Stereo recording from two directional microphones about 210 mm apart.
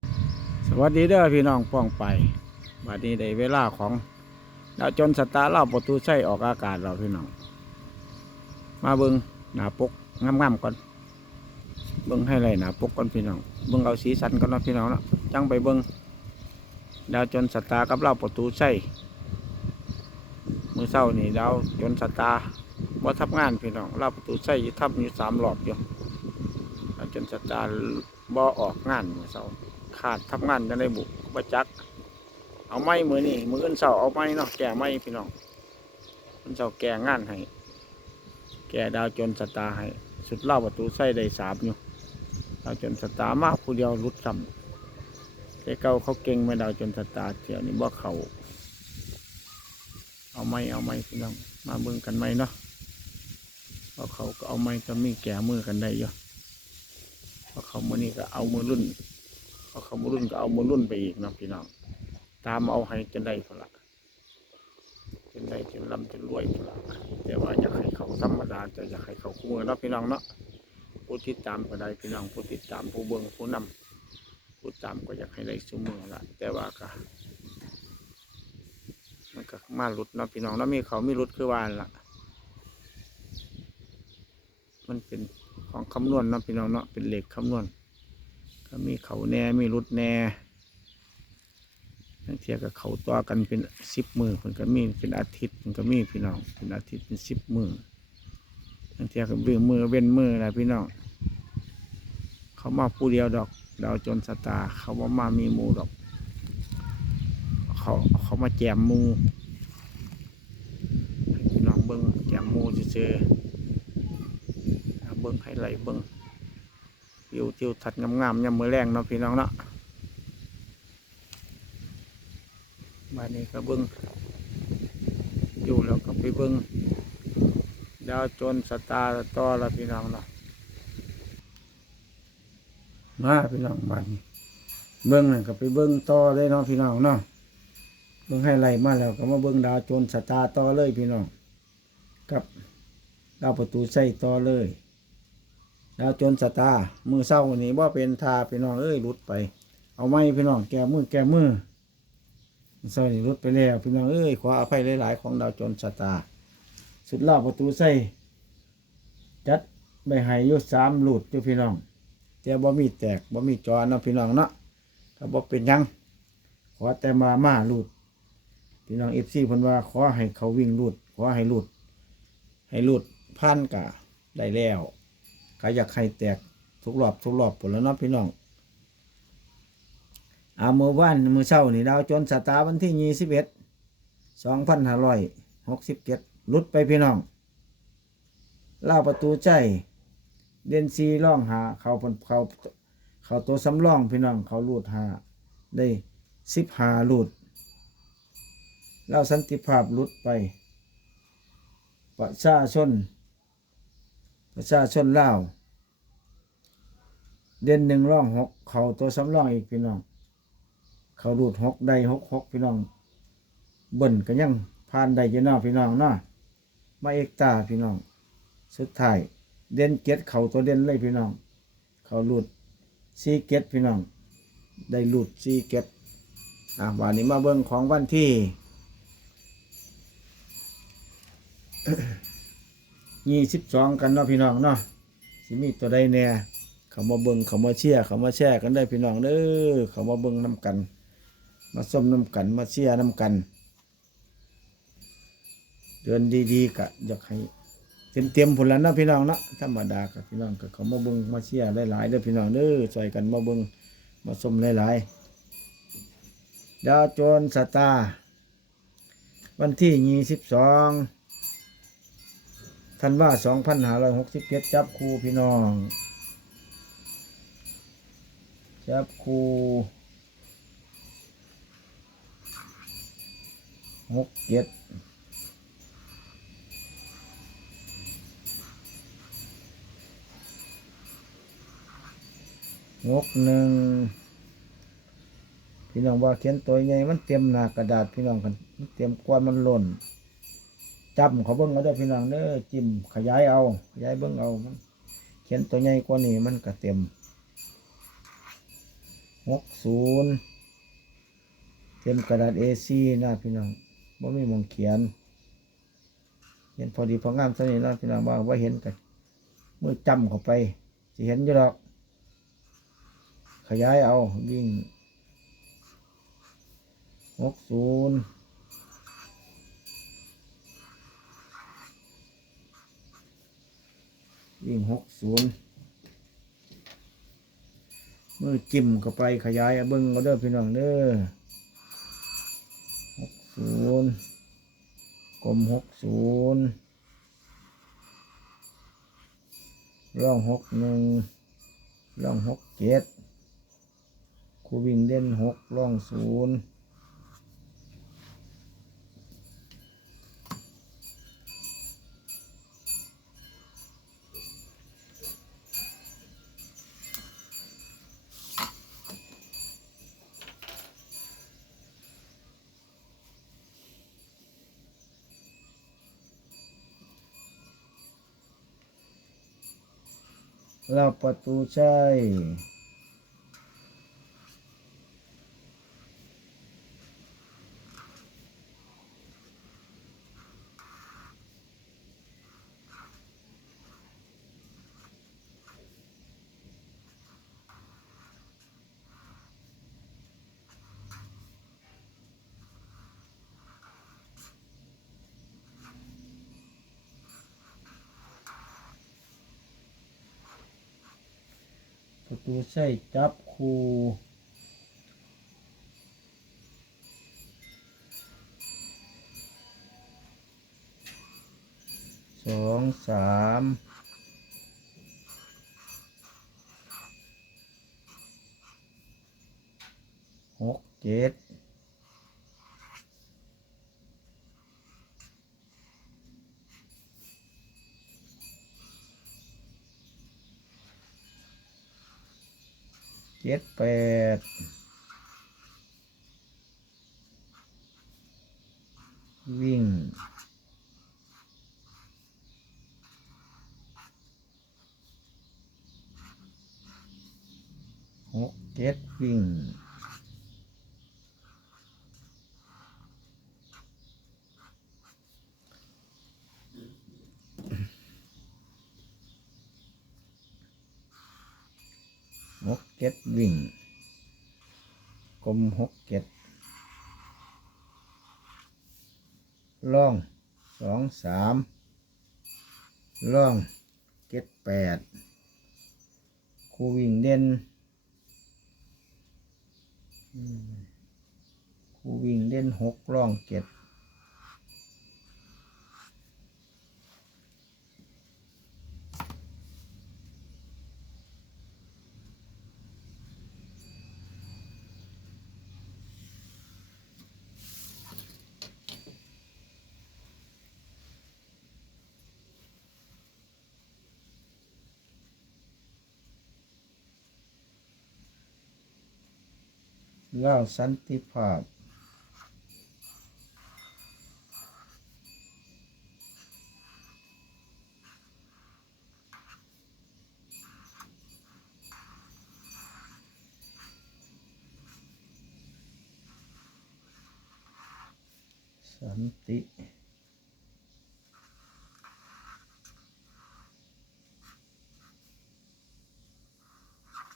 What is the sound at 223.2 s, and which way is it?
Speech, 50° right (ahead or behind).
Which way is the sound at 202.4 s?
50° right (ahead or behind).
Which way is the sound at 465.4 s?
55° right (ahead or behind).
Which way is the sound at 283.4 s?
55° right (ahead or behind).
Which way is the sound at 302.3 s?
50° right (ahead or behind).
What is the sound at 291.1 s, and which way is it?
Speech, 50° right (ahead or behind).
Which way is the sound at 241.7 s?
40° right (ahead or behind).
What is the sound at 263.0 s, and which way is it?
Speech, 50° right (ahead or behind).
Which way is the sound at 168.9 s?
40° right (ahead or behind).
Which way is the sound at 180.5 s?
45° right (ahead or behind).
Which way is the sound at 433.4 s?
50° right (ahead or behind).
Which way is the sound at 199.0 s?
45° right (ahead or behind).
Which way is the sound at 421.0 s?
55° right (ahead or behind).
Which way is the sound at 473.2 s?
55° right (ahead or behind).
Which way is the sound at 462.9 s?
55° right (ahead or behind).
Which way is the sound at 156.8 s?
40° right (ahead or behind).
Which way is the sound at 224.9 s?
40° right (ahead or behind).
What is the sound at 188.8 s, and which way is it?
Speech, 50° right (ahead or behind).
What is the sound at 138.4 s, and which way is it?
Speech, 50° right (ahead or behind).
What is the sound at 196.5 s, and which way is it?
Speech, 45° right (ahead or behind).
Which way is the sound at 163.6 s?
30° right (ahead or behind).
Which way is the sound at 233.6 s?
55° right (ahead or behind).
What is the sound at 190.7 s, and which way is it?
Speech, 45° right (ahead or behind).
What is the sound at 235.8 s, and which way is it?
Speech, 55° right (ahead or behind).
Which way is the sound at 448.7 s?
55° right (ahead or behind).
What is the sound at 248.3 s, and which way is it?
Speech, 45° right (ahead or behind).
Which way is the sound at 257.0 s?
50° right (ahead or behind).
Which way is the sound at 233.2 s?
45° right (ahead or behind).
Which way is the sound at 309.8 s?
55° right (ahead or behind).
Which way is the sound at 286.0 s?
55° right (ahead or behind).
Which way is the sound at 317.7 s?
50° right (ahead or behind).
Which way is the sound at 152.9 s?
50° right (ahead or behind).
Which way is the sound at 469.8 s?
55° right (ahead or behind).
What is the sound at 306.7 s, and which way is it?
Speech, 55° right (ahead or behind).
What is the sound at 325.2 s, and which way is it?
Speech, 50° right (ahead or behind).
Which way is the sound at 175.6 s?
45° right (ahead or behind).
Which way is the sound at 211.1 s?
50° right (ahead or behind).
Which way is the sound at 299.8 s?
55° right (ahead or behind).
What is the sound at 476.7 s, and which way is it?
Speech, 55° right (ahead or behind).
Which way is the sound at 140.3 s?
45° right (ahead or behind).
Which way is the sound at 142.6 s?
50° right (ahead or behind).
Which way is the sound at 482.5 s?
55° right (ahead or behind).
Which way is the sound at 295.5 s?
55° right (ahead or behind).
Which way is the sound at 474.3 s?
45° right (ahead or behind).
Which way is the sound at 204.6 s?
45° right (ahead or behind).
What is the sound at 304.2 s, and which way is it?
Speech, 55° right (ahead or behind).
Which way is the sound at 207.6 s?
50° right (ahead or behind).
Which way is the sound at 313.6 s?
55° right (ahead or behind).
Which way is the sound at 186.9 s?
50° right (ahead or behind).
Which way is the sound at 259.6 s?
55° right (ahead or behind).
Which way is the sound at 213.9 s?
50° right (ahead or behind).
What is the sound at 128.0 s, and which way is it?
Speech, 5° left (ahead or behind).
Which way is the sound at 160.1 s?
50° right (ahead or behind).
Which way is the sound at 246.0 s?
40° right (ahead or behind).